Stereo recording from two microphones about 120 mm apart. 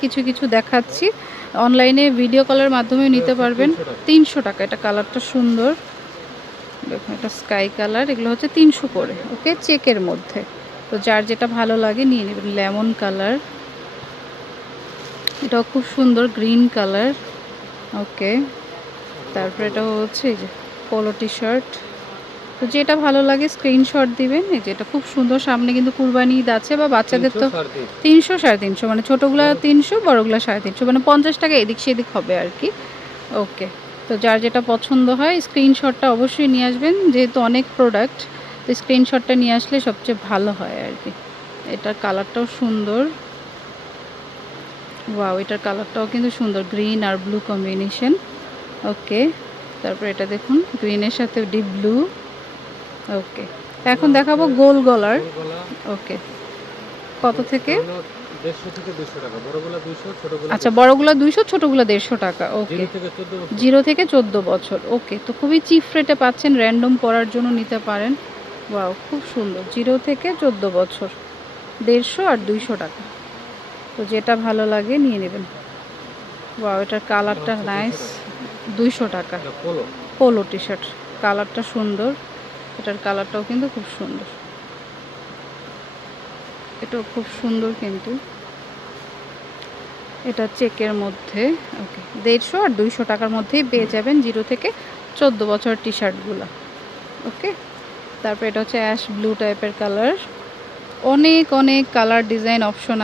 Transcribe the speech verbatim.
কিছু কিছু দেখাচ্ছি, অনলাইনে ভিডিও কলের মাধ্যমে নিতে পারবেন। তিনশো টাকা। এটা কালারটা সুন্দর, দেখুন এটা স্কাই কালার, এগুলো হচ্ছে তিনশো করে। ওকে, চেকের মধ্যে। তো যার যেটা ভালো লাগে নিয়ে নেবেন। লেমন কালার, এটাও খুব সুন্দর, গ্রিন কালার। ওকে, তারপরে এটা হচ্ছে এই যে পোলো টি শার্ট। তো যেটা ভালো লাগে স্ক্রিনশট দিবেন। এই যে এটা খুব সুন্দর, সামনে কিন্তু কুরবানি ঈদ আছে, বা বাচ্চাদের তো তিনশো সাড়ে তিনশো, মানে ছোটোগুলা তিনশো, বড়োগুলা সাড়ে তিনশো, মানে পঞ্চাশ টাকা এদিক সেদিক হবে আর কি। ওকে, তো যার যেটা পছন্দ হয় স্ক্রিনশটটা অবশ্যই নিয়ে আসবেন, যেহেতু অনেক প্রোডাক্ট, তো স্ক্রিনশটটা নিয়ে আসলে সবচেয়ে ভালো হয় আর কি। এটার কালারটাও সুন্দর, ওয়াও, এটার কালারটাও কিন্তু সুন্দর, গ্রিন আর ব্লু কম্বিনেশন। ওকে, তারপর এটা দেখুন গ্রিনের সাথে ডিপ ব্লু। ওকে, এখন দেখাবো গোল গলার। ওকে, কত থেকে? আচ্ছা, বড়গুলো দুইশো, ছোটগুলো দেড়শো টাকা। ওকে, জিরো থেকে চোদ্দো বছর। ওকে, তো খুবই চিপ রেটে পাচ্ছেন, র্যান্ডম পরার জন্য নিতে পারেন। ওয়াও, খুব সুন্দর, জিরো থেকে চোদ্দো বছর, দেড়শো আর দুইশো টাকা। তো যেটা ভালো লাগে নিয়ে নেবেন। ওয়াও, এটার কালারটা নাইস, দুইশো টাকা। পোলো টি শার্ট, কালারটা সুন্দর, এটার কালারটাও কিন্তু খুব সুন্দর, এটাও খুব সুন্দর কিন্তু, এটা চেকের মধ্যে। ওকে, দেড়শো আর দুইশো টাকার মধ্যেই পেয়ে যাবেন জিরো থেকে চোদ্দো বছর টি শার্টগুলো। ওকে, তারপর এটা হচ্ছে অ্যাশ ব্লু টাইপের কালার, অনেক অনেক কালার ডিজাইন অপশন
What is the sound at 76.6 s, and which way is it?
Speech, 5° left (ahead or behind).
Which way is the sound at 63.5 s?
10° left (ahead or behind).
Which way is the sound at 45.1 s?
Centre (ahead or behind).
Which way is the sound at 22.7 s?
15° left (ahead or behind).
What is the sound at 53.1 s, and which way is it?
Speech, 15° left (ahead or behind).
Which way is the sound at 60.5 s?
Centre (ahead or behind).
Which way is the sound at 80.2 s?
15° left (ahead or behind).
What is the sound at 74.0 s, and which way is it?
Speech, 15° left (ahead or behind).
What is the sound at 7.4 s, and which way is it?
Speech, 5° left (ahead or behind).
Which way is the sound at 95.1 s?
5° left (ahead or behind).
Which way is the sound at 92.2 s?
20° left (ahead or behind).